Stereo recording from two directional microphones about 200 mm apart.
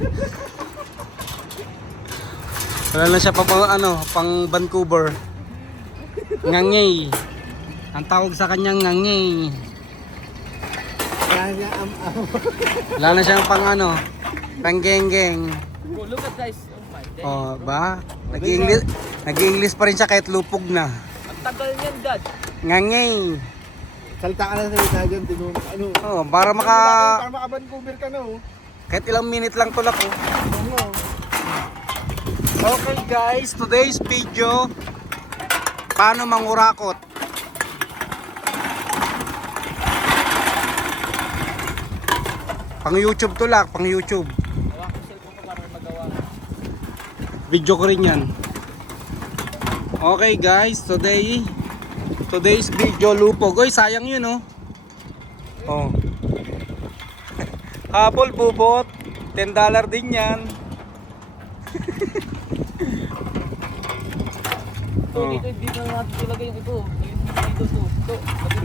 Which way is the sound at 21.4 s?
Centre (ahead or behind).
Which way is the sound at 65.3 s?
5° left (ahead or behind).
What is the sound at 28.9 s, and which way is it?
Speech, 15° left (ahead or behind).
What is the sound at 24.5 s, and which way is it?
Music, 15° right (ahead or behind).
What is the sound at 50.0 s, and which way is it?
Speech, 35° left (ahead or behind).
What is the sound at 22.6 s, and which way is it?
Speech, 15° left (ahead or behind).